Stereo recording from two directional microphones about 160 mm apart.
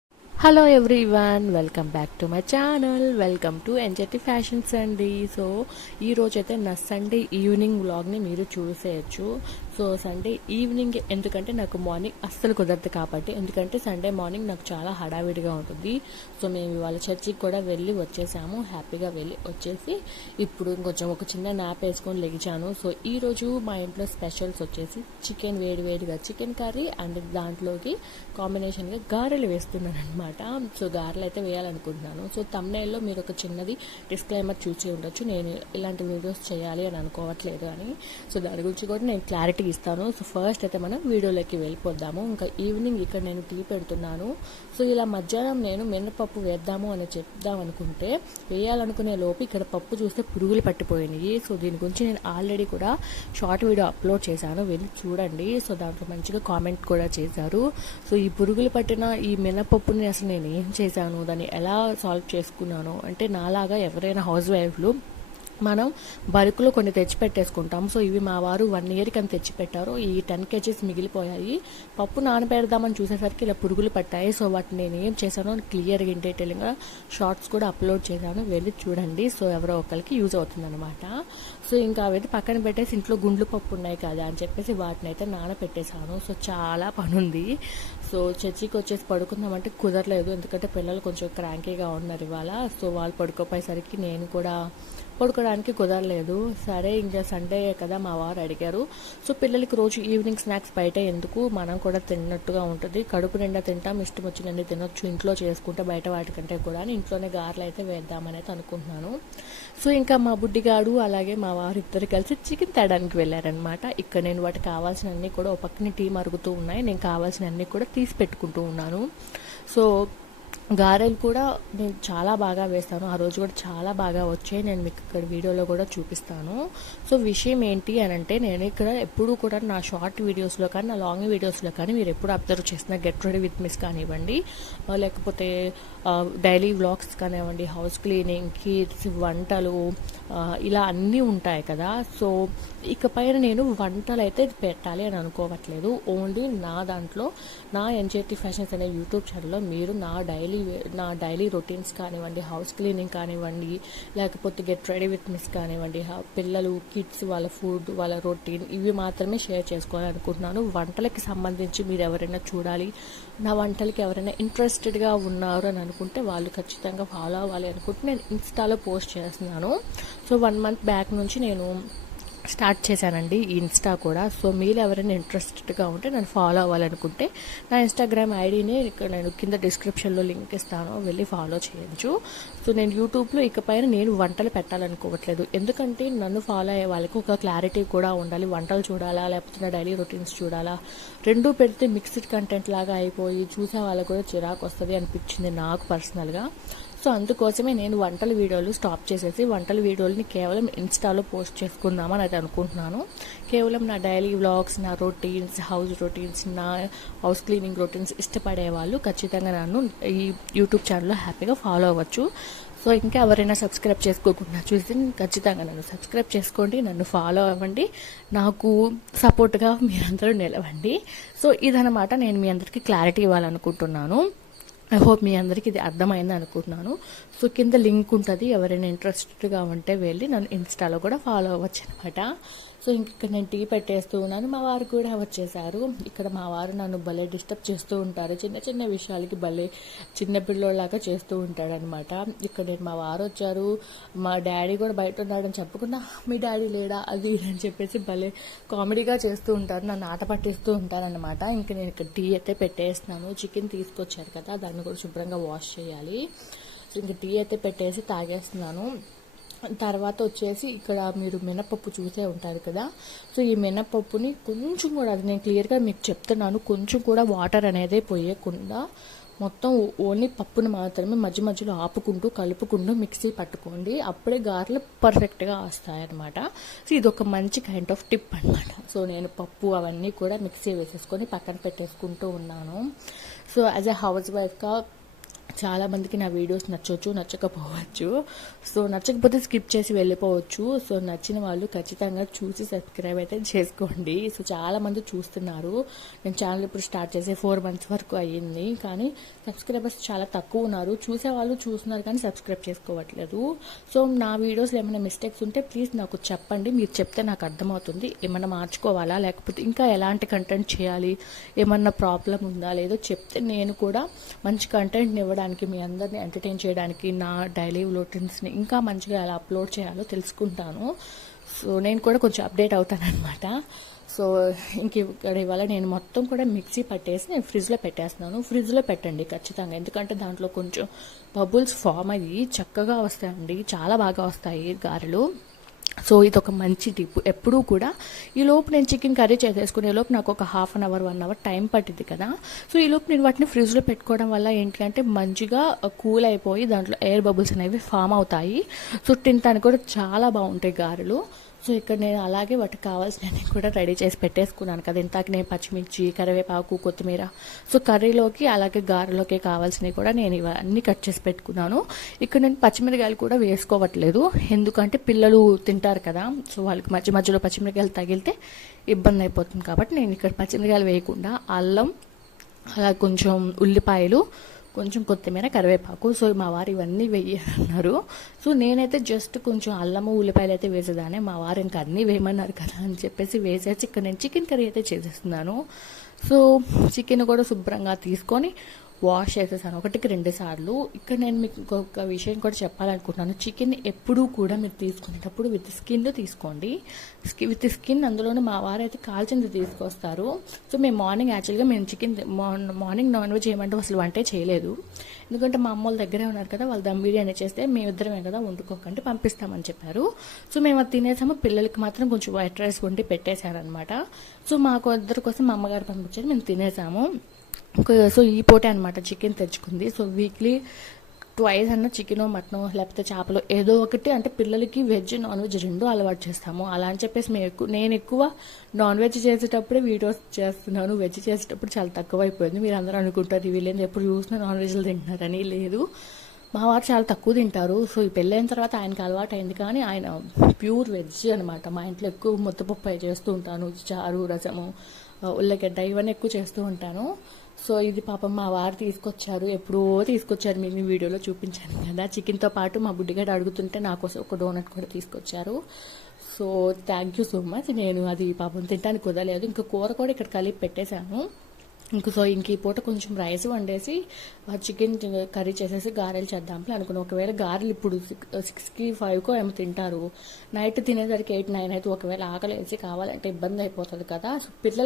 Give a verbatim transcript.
Hello everyone, welcome back to my channel. Welcome to ఎన్జెటి fashions అండి. So ఈరోజైతే నా Sunday evening వ్లాగ్ని మీరు చూసేయచ్చు. So Sunday evening ఎందుకంటే నాకు మార్నింగ్ అస్సలు కుదరదు కాబట్టి, ఎందుకంటే సండే మార్నింగ్ నాకు చాలా హడావిడిగా ఉంటుంది. సో మేము ఇవాళ చర్చికి కూడా వెళ్ళి వచ్చేసాము. హ్యాపీగా వెళ్ళి వచ్చేసి ఇప్పుడు కొంచెం ఒక చిన్న నాప్ వేసుకొని లెగిచాను. సో ఈరోజు మా ఇంట్లో స్పెషల్స్ వచ్చేసి చికెన్, వేడి వేడిగా చికెన్ కర్రీ అండ్ దాంట్లోకి కాంబినేషన్గా గారెలు వేస్తున్నాను అనమాట. సో గారెలు అయితే వేయాలనుకుంటున్నాను. సో థంబ్నెయిల్లో మీరు ఒక చిన్నది డిస్క్లైమర్ చూసి ఉండొచ్చు, నేను ఇలాంటి వీడియోస్ చేయాలి అని అనుకోవట్లేదు అని. సో దాని గురించి కూడా నేను క్లారిటీ ఇస్తాను. సో ఫస్ట్ అయితే మనం వీడియోలోకి వెళ్ళిపోద్దాము. ఇంకా ఈవినింగ్ ఇక్కడ నేను టీ పెడుతున్నాను. సో ఇలా మధ్యాహ్నం నేను మినపప్పు వేద్దాము అని చెప్దాం అనుకుంటే, వేయాలనుకునే లోపు ఇక్కడ పప్పు చూస్తే పురుగులు పట్టిపోయినాయి. సో దీని గురించి నేను ఆల్రెడీ కూడా షార్ట్ వీడియో అప్లోడ్ చేశాను, వెళ్ళి చూడండి. సో దాంట్లో మంచిగా కామెంట్ కూడా చేశారు. సో ఈ పురుగులు పట్టిన ఈ మినపప్పుని అసలు నేను ఏం చేశాను, దాన్ని ఎలా సాల్వ్ చేసుకున్నాను అంటే, నాలాగా ఎవరైనా హౌస్ వైఫ్లు మనం బల్క్లో కొన్ని తెచ్చి పెట్టేసుకుంటాం. సో ఇవి మా వారు వన్ ఇయర్కి అని తెచ్చి పెట్టారు. ఈ టెన్ కేజీస్ మిగిలిపోయాయి. పప్పు నానబెడదామని చూసేసరికి ఇలా పురుగులు పట్టాయి. సో వాటిని నేను ఏం చేశానో క్లియర్గా ఇన్ డీటెయిల్గా షార్ట్స్ కూడా అప్లోడ్ చేశాను, వెళ్ళి చూడండి. సో ఎవరో ఒకరికి యూజ్ అవుతుంది అనమాట. సో ఇంకా అవైతే పక్కన పెట్టేసి ఇంట్లో గుండ్లు పప్పు ఉన్నాయి కదా అని చెప్పేసి వాటిని అయితే నానబెట్టేశాను. సో చాలా పని ఉంది. సో చర్చికి వచ్చేసి పడుకుందామంటే కుదరలేదు, ఎందుకంటే పిల్లలు కొంచెం క్రాంకీగా ఉన్నారు ఇవాళ. సో వాళ్ళు పడుకోపోయేసరికి నేను కూడా పడుకోవడానికి కుదరలేదు. సరే ఇంకా సండే కదా మా వారు అడిగారు. సో పిల్లలకి రోజు ఈవినింగ్ స్నాక్స్ బయట ఎందుకు, మనం కూడా తిన్నట్టుగా ఉంటుంది, కడుపు నిండా తింటాం, ఇష్టం వచ్చినన్ని తినొచ్చు ఇంట్లో చేసుకుంటే బయట వాటికంటే కూడా. ఇంట్లోనే గారెలు అయితే వేద్దామని అయితే అనుకుంటున్నాను. సో ఇంకా మా బుడ్డిగాడు అలాగే మా వారు ఇద్దరు కలిసి చికెన్ తేడానికి వెళ్ళారనమాట. ఇక్కడ నేను వాటికి కావాల్సినవన్నీ కూడా ఒక పక్కన టీ మరుగుతూ ఉన్నాయి, నేను కావాల్సినవన్నీ కూడా తీసి పెట్టుకుంటూ ఉన్నాను. సో గారెలు కూడా నేను చాలా బాగా వేస్తాను, ఆ రోజు కూడా చాలా బాగా వచ్చాయి. నేను మీకు ఇక్కడ వీడియోలో కూడా చూపిస్తాను. సో విషయం ఏంటి అని అంటే, నేను ఇక్కడ ఎప్పుడు కూడా నా షార్ట్ వీడియోస్లో కానీ నా లాంగ్ వీడియోస్లో కానీ మీరు ఎప్పుడు అబ్జర్వ్ చేసిన గెట్ రెడీ విత్ మిస్ కానివ్వండి, లేకపోతే డైలీ వ్లాగ్స్ కానివ్వండి, హౌస్ క్లీనింగ్, కిడ్స్, వంటలు, ఇలా అన్నీ ఉంటాయి కదా. సో ఇకపైన నేను వంటలు అయితే పెట్టాలి అని అనుకోవట్లేదు. ఓన్లీ నా దాంట్లో నా ఎన్జెటి ఫ్యాషన్స్ అనే యూట్యూబ్ ఛానల్లో మీరు నా డైలీ నా డైలీ రొటీన్స్ కానివ్వండి, హౌస్ క్లీనింగ్ కానివ్వండి, లేకపోతే గెట్ రెడీ విత్ మిస్ కానివ్వండి, పిల్లలు, కిడ్స్, వాళ్ళ ఫుడ్, వాళ్ళ రొటీన్, ఇవి మాత్రమే షేర్ చేసుకోవాలనుకుంటున్నాను. వంటలకి సంబంధించి మీరు ఎవరైనా చూడాలి, నా వంటలకి ఎవరైనా ఇంట్రెస్టెడ్గా ఉన్నారు అని అనుకుంటే వాళ్ళు ఖచ్చితంగా ఫాలో అవ్వాలి అనుకుంటే నేను ఇన్స్టాలో పోస్ట్ చేస్తున్నాను. సో వన్ మంత్ బ్యాక్ నుంచి నేను స్టార్ట్ చేశానండి ఈ ఇన్స్టా కూడా. సో మీరు ఎవరైనా ఇంట్రెస్టెడ్గా ఉంటే నన్ను ఫాలో అవ్వాలనుకుంటే నా ఇన్స్టాగ్రామ్ ఐడిని ఇక్కడ నేను కింద డిస్క్రిప్షన్లో లింక్ ఇస్తాను, వెళ్ళి ఫాలో చేయొచ్చు. సో నేను యూట్యూబ్లో ఇకపైన నేను వంటలు పెట్టాలనుకోవట్లేదు, ఎందుకంటే నన్ను ఫాలో అయ్యే వాళ్ళకి ఒక క్లారిటీ కూడా ఉండాలి. వంటలు చూడాలా లేకపోతే నా డైలీ రొటీన్స్ చూడాలా, రెండూ పెడితే మిక్స్డ్ కంటెంట్ లాగా అయిపోయి చూసే వాళ్ళకి కూడా చిరాకు వస్తుంది అనిపించింది నాకు పర్సనల్గా. సో అందుకోసమే నేను వంటల వీడియోలు స్టాప్ చేసేసి వంటల వీడియోలని కేవలం ఇన్స్టాలో పోస్ట్ చేసుకుందామని అయితే అనుకుంటున్నాను. కేవలం నా డైలీ వ్లాగ్స్, నా రొటీన్స్, హౌస్ రొటీన్స్, నా హౌస్ క్లీనింగ్ రొటీన్స్ ఇష్టపడే వాళ్ళు ఖచ్చితంగా నన్ను ఈ యూట్యూబ్ ఛానల్లో హ్యాపీగా ఫాలో అవ్వచ్చు. సో ఇంకా ఎవరైనా సబ్స్క్రైబ్ చేసుకోకుండా చూసి ఖచ్చితంగా నన్ను సబ్స్క్రైబ్ చేసుకోండి, నన్ను ఫాలో అవ్వండి, నాకు సపోర్ట్గా మీరందరూ నిలవండి. సో ఇదనమాట నేను మీ అందరికీ క్లారిటీ ఇవ్వాలనుకుంటున్నాను. ఐ హోప్ మీ అందరికీ ఇది అర్థమైంది అనుకుంటున్నాను. సో కింద లింక్ ఉంటుంది, ఎవరైనా ఇంట్రెస్టెడ్గా ఉంటే వెళ్ళి నన్ను ఇన్స్టాలో కూడా ఫాలో అవ్వచ్చు అనమాట. సో ఇంక ఇక్కడ నేను టీ పెట్టేస్తూ ఉన్నాను, మా వారు కూడా వచ్చేసారు. ఇక్కడ మా వారు నన్ను భలే డిస్టర్బ్ చేస్తూ ఉంటారు, చిన్న చిన్న విషయాలకి భలే చిన్న పిల్లోలాగా చేస్తూ ఉంటాడనమాట. ఇక్కడ నేను మా వారు వచ్చారు, మా డాడీ కూడా బయట ఉన్నాడని చెప్పకుండా మీ డాడీ లేడా అది అని చెప్పేసి భలే కామెడీగా చేస్తూ ఉంటారు, నన్ను ఆట పట్టిస్తూ ఉంటారనమాట. ఇంక నేను ఇక్కడ టీ అయితే పెట్టేస్తున్నాను. చికెన్ తీసుకొచ్చారు కదా, దాన్ని కూడా శుభ్రంగా వాష్ చేయాలి. సో ఇంక టీ అయితే పెట్టేసి తాగేస్తున్నాను. తర్వాత వచ్చేసి ఇక్కడ మీరు మినపప్పు చూసే ఉంటారు కదా, సో ఈ మినపప్పుని కొంచెం కూడా, అది నేను క్లియర్గా మీకు చెప్తున్నాను, కొంచెం కూడా వాటర్ అనేది పోయకుండా మొత్తం ఓన్లీ పప్పుని మాత్రమే మధ్య మధ్యలో ఆపుకుంటూ కలుపుకుంటూ మిక్సీ పట్టుకోండి. అప్పుడే గారెలు పర్ఫెక్ట్గా వస్తాయన్నమాట. సో ఇది ఒక మంచి కైండ్ ఆఫ్ టిప్ అనమాట. సో నేను పప్పు అవన్నీ కూడా మిక్సీ వేసేసుకొని పక్కన పెట్టేసుకుంటూ ఉన్నాను. సో యాజ్ ఎ హౌస్ వైఫ్గా చాలామందికి నా వీడియోస్ నచ్చవచ్చు, నచ్చకపోవచ్చు. సో నచ్చకపోతే స్కిప్ చేసి వెళ్ళిపోవచ్చు. సో నచ్చిన వాళ్ళు ఖచ్చితంగా చూసి సబ్స్క్రైబ్ అయితే చేసుకోండి. సో చాలామంది చూస్తున్నారు. నేను ఛానల్ ఇప్పుడు స్టార్ట్ చేసి ఫోర్ మంత్స్ వరకు అయ్యింది, కానీ సబ్స్క్రైబర్స్ చాలా తక్కువ ఉన్నారు. చూసే వాళ్ళు చూస్తున్నారు కానీ సబ్స్క్రైబ్ చేసుకోవట్లేదు. సో నా వీడియోస్లో ఏమైనా మిస్టేక్స్ ఉంటే ప్లీజ్ నాకు చెప్పండి. మీరు చెప్తే నాకు అర్థమవుతుంది ఏమన్నా మార్చుకోవాలా, లేకపోతే ఇంకా ఎలాంటి కంటెంట్ చేయాలి, ఏమన్నా ప్రాబ్లం ఉందా లేదో చెప్తే నేను కూడా మంచి కంటెంట్ని ఇవ్వడానికి, మీ అందరినీ ఎంటర్టైన్ చేయడానికి, నా డైలీ రొటీన్స్ని ఇంకా మంచిగా ఎలా అప్లోడ్ చేయాలో తెలుసుకుంటాను. సో నేను కూడా కొంచెం అప్డేట్ అవుతానన్నమాట. సో ఇంక ఇక్కడ ఇవాళ నేను మొత్తం కూడా మిక్సీ పట్టేసి నేను ఫ్రిడ్జ్లో పెట్టేస్తున్నాను. ఫ్రిడ్జ్లో పెట్టండి ఖచ్చితంగా, ఎందుకంటే దాంట్లో కొంచెం బబుల్స్ ఫామ్ అయ్యి చక్కగా వస్తాయండి, చాలా బాగా వస్తాయి గారెలు. సో ఇది ఒక మంచి టిప్. ఎప్పుడూ కూడా ఈ లోపు నేను చికెన్ కర్రీ చేసేసుకునే లోపు నాకు ఒక half an hour one hour time పట్టింది కదా. సో ఈ లోపు నేను వాటిని ఫ్రిడ్జ్లో పెట్టుకోవడం వల్ల ఏంటి అంటే మంచిగా కూల్ అయిపోయి దాంట్లో ఎయిర్ బబుల్స్ అనేవి ఫామ్ అవుతాయి. సో తినడానికి కూడా చాలా బాగుంటాయి గారెలు. సో ఇక్కడ నేను అలాగే వాటికి కావాల్సినవి కూడా రెడీ చేసి పెట్టేసుకున్నాను కదా. ఇంతాక నేను పచ్చిమిర్చి, కరివేపాకు, కొత్తిమీర, సో కర్రీలోకి అలాగే గారెలోకి కావాల్సినవి కూడా నేను ఇవన్నీ కట్ చేసి పెట్టుకున్నాను. ఇక్కడ నేను పచ్చిమిరకాయలు కూడా వేసుకోవట్లేదు, ఎందుకంటే పిల్లలు తింటారు కదా. సో వాళ్ళకి మధ్య మధ్యలో పచ్చిమిరకాయలు తగిలితే ఇబ్బంది అయిపోతుంది కాబట్టి నేను ఇక్కడ పచ్చిమిరకాయలు వేయకుండా అల్లం, అలా కొంచెం ఉల్లిపాయలు, కొంచెం కొత్తిమీర, కరివేపాకు, సో మా వారు ఇవన్నీ వేయన్నారు. సో నేనైతే జస్ట్ కొంచెం అల్లము ఉల్లిపాయలు అయితే వేసేదాన్ని. మా వారు ఇంకా అన్నీ వేయమన్నారు కదా అని చెప్పేసి వేసేసి ఇక్కడ నేను చికెన్ కర్రీ అయితే చేసేస్తున్నాను. సో చికెన్ కూడా శుభ్రంగా తీసుకొని వాష్ చేసేసాను ఒకటికి రెండు సార్లు. ఇక్కడ నేను మీకు ఇంకొక విషయం కూడా చెప్పాలనుకుంటున్నాను. చికెన్ ఎప్పుడూ కూడా మీరు తీసుకునేటప్పుడు విత్ స్కిన్ తీసుకోండి. విత్ స్కిన్ అందులోనే మా వారు అయితే కాల్చింది తీసుకొస్తారు. సో మేము మార్నింగ్ యాక్చువల్గా మేము చికెన్ మార్నింగ్ నాన్ వెజ్ ఏమంటే అసలు వంటే చేయలేదు, ఎందుకంటే మా అమ్మ వాళ్ళ దగ్గరే ఉన్నారు కదా, వాళ్ళు దమ్ బిర్యానీ చేస్తే మేమిద్దరమే కదా వండుకోకండి పంపిస్తామని చెప్పారు. సో మేము అది తినేసాము. పిల్లలకి మాత్రం కొంచెం వైట్ రైస్ వండి పెట్టేశారనమాట. సో మాకు ఇద్దరి కోసం మా అమ్మగారు పంపించేది మేము తినేసాము. సో ఈ పూటే అనమాట చికెన్ తెచ్చుకుంది. సో వీక్లీ ట్వైస్ అన్న చికెనో మటనో లేకపోతే చేపలో ఏదో ఒకటి, అంటే పిల్లలకి వెజ్ నాన్ వెజ్ రెండు అలవాటు చేస్తాము. అలా అని చెప్పేసి మేము ఎక్కువ నేను ఎక్కువ నాన్ వెజ్ చేసేటప్పుడే వీడియోస్ చేస్తున్నాను, వెజ్ చేసేటప్పుడు చాలా తక్కువ అయిపోయింది. మీరు అందరూ అనుకుంటారు వీళ్ళేంది ఎప్పుడు చూసినా నాన్ వెజ్లు తింటున్నారని. లేదు, మా వారు చాలా తక్కువ తింటారు. సో ఈ పెళ్ళైన తర్వాత ఆయనకు అలవాటు అయింది, కానీ ఆయన ప్యూర్ వెజ్ అనమాట. మా ఇంట్లో ఎక్కువ ముద్దపప్పు చేస్తూ ఉంటాను, చారు, రసము, ఉల్లగడ్డ ఇవన్నీ ఎక్కువ చేస్తూ ఉంటాను. సో ఇది పాపం మా వారు తీసుకొచ్చారు, ఎప్పుడో తీసుకొచ్చారు, మీకు వీడియోలో చూపించాను కదా. చికెన్తో పాటు మా బుడ్డిగడ్డ అడుగుతుంటే నాకోసం ఒక డోనట్ కూడా తీసుకొచ్చారు. So thank you so much. నేను అది పాపం తినడానికి కుదరలేదు. ఇంకా కూర కూడా ఇక్కడ కలిపి పెట్టేశాను. ఇంక సో ఇంక ఈ పూట కొంచెం రైస్ వండేసి చికెన్ కర్రీ చేసేసి గారెలు చేద్దాంలే అనుకున్నాను. ఒకవేళ గారెలు ఇప్పుడు సిక్స్కి ఫైవ్కో ఏమో తింటారు, నైట్ తినేసరికి ఎయిట్ నైన్ అయితే ఒకవేళ ఆకలి వేసి కావాలంటే ఇబ్బంది అయిపోతుంది కదా. సో పిల్లలు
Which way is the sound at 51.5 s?
55° left (ahead or behind).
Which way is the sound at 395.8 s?
50° left (ahead or behind).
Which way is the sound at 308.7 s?
45° left (ahead or behind).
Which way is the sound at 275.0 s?
45° left (ahead or behind).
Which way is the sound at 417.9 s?
60° left (ahead or behind).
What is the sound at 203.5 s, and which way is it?
Speech, 45° left (ahead or behind).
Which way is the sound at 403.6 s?
45° left (ahead or behind).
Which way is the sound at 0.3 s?
55° left (ahead or behind).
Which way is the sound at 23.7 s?
30° left (ahead or behind).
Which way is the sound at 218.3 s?
60° left (ahead or behind).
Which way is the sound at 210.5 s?
50° left (ahead or behind).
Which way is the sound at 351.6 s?
40° left (ahead or behind).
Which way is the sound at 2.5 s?
50° left (ahead or behind).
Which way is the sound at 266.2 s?
50° left (ahead or behind).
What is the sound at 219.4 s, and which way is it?
A woman's voice, 45° left (ahead or behind).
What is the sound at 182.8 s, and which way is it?
A woman's voice, 45° left (ahead or behind).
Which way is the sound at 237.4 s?
30° left (ahead or behind).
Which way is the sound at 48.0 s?
30° left (ahead or behind).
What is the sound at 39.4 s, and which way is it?
Speech, 45° left (ahead or behind).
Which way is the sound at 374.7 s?
45° left (ahead or behind).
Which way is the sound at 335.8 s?
65° left (ahead or behind).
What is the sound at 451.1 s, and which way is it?
A woman's voice, 40° left (ahead or behind).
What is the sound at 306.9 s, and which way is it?
Speech, 50° left (ahead or behind).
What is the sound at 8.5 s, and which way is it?
Speech, 40° left (ahead or behind).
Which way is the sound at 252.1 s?
55° left (ahead or behind).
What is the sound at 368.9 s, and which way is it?
Speech, 60° left (ahead or behind).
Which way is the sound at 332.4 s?
50° left (ahead or behind).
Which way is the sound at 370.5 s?
65° left (ahead or behind).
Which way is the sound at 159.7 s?
40° left (ahead or behind).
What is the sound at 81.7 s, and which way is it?
Speech, 35° left (ahead or behind).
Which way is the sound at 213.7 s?
55° left (ahead or behind).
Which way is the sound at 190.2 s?
40° left (ahead or behind).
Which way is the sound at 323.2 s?
40° left (ahead or behind).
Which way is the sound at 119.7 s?
40° left (ahead or behind).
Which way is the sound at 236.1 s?
30° left (ahead or behind).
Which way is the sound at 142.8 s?
40° left (ahead or behind).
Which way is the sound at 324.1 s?
20° left (ahead or behind).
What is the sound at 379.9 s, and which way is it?
Speech, 45° left (ahead or behind).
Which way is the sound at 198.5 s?
45° left (ahead or behind).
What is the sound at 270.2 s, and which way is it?
Speech, 25° left (ahead or behind).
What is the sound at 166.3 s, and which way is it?
Speech, 35° left (ahead or behind).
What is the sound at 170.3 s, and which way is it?
A woman's voice, 40° left (ahead or behind).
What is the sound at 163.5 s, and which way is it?
Speech, 35° left (ahead or behind).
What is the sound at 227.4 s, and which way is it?
A woman's voice, 55° left (ahead or behind).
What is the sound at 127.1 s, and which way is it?
A woman's voice, 45° left (ahead or behind).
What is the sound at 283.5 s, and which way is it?
Speech, 40° left (ahead or behind).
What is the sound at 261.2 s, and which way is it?
A woman's voice, 30° left (ahead or behind).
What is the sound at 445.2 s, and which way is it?
A woman's voice, 40° left (ahead or behind).